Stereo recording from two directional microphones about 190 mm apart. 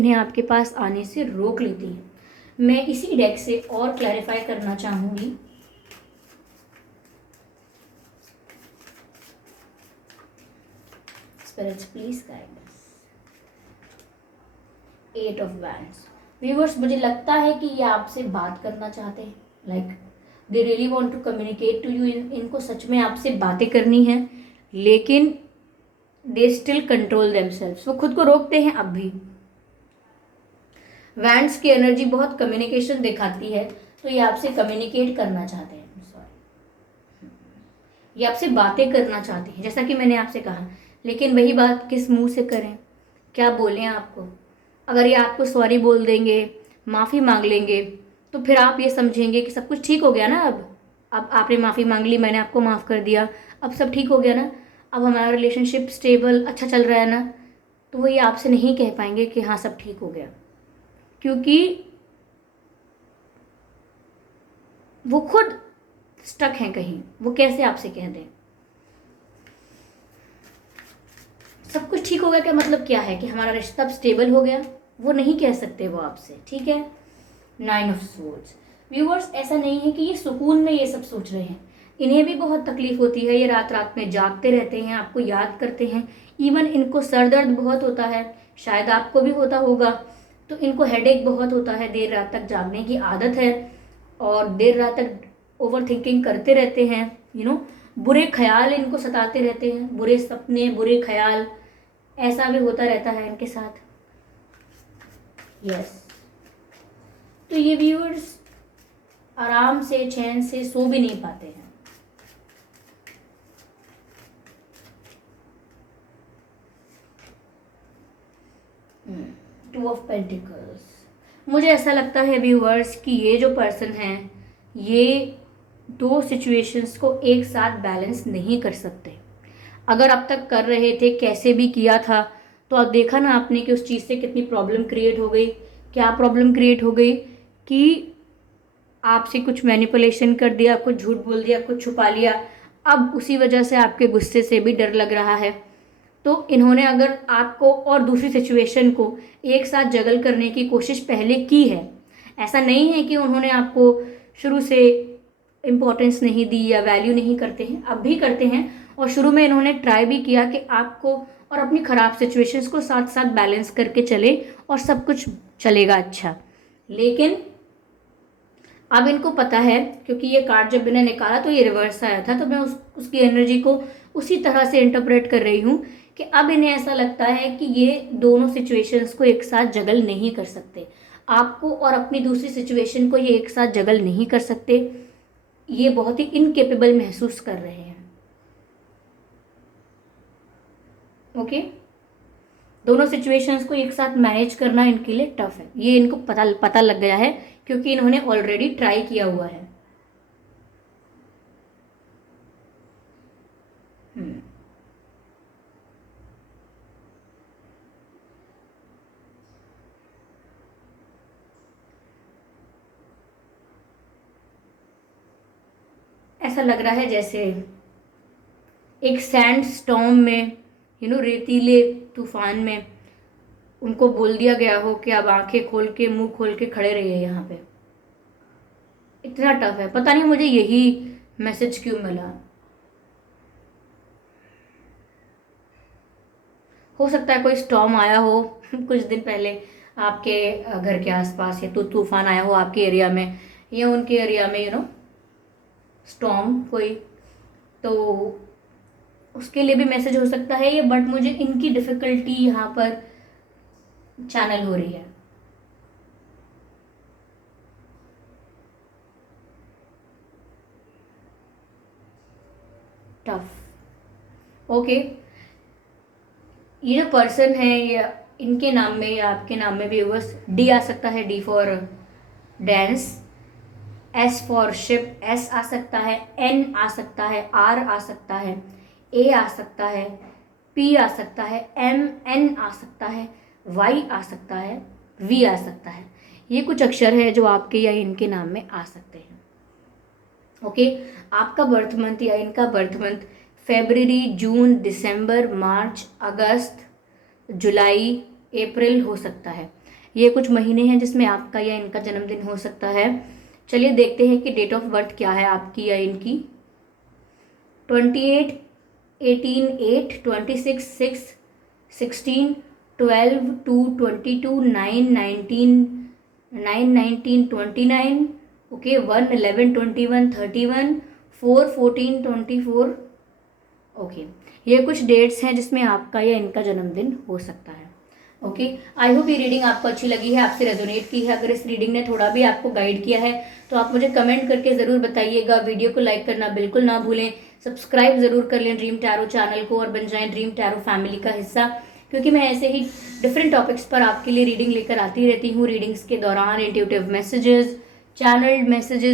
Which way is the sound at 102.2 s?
45° right (ahead or behind).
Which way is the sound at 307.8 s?
40° right (ahead or behind).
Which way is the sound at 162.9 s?
50° right (ahead or behind).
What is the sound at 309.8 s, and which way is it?
A woman's voice, 40° right (ahead or behind).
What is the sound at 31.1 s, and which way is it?
A woman's voice, 45° right (ahead or behind).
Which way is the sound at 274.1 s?
40° right (ahead or behind).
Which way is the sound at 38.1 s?
45° right (ahead or behind).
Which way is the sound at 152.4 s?
50° right (ahead or behind).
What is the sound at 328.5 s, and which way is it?
A woman's voice, 40° right (ahead or behind).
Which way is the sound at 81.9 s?
45° right (ahead or behind).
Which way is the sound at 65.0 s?
45° right (ahead or behind).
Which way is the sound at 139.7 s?
45° right (ahead or behind).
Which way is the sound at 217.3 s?
40° right (ahead or behind).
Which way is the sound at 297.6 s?
45° right (ahead or behind).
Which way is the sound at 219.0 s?
40° right (ahead or behind).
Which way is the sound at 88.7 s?
45° right (ahead or behind).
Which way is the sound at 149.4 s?
50° right (ahead or behind).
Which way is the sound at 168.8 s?
45° right (ahead or behind).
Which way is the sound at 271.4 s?
50° right (ahead or behind).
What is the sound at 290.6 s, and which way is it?
A woman's voice, 45° right (ahead or behind).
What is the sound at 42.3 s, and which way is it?
Speech, 35° right (ahead or behind).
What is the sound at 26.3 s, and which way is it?
Speech, 45° right (ahead or behind).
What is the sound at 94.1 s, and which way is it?
A woman's voice, 45° right (ahead or behind).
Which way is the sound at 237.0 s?
45° right (ahead or behind).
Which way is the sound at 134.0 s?
35° right (ahead or behind).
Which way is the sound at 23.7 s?
45° right (ahead or behind).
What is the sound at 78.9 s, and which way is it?
A woman's voice, 30° right (ahead or behind).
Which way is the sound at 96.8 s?
50° right (ahead or behind).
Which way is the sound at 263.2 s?
35° right (ahead or behind).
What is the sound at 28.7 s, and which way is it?
A woman's voice, 45° right (ahead or behind).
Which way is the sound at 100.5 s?
45° right (ahead or behind).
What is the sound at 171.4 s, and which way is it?
A woman's voice, 50° right (ahead or behind).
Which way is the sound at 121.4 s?
35° right (ahead or behind).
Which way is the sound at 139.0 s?
45° right (ahead or behind).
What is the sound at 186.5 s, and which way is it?
Speech, 50° right (ahead or behind).